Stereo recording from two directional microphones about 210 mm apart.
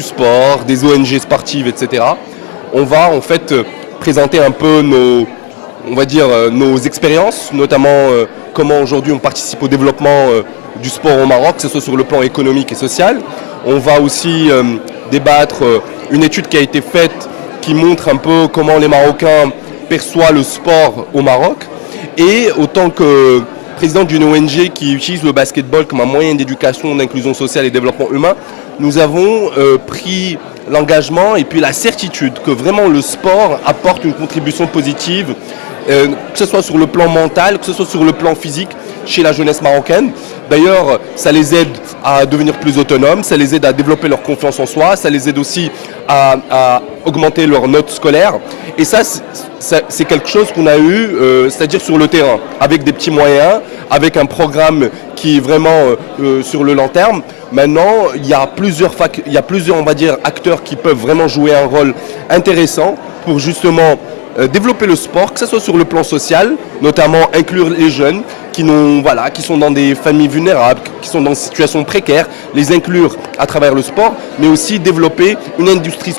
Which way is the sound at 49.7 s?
10° left (ahead or behind).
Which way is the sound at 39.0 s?
10° left (ahead or behind).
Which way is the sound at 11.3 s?
30° left (ahead or behind).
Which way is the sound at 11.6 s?
10° left (ahead or behind).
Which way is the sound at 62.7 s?
25° left (ahead or behind).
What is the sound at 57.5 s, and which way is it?
Speech, 10° left (ahead or behind).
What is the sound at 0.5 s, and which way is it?
A man's voice, 10° left (ahead or behind).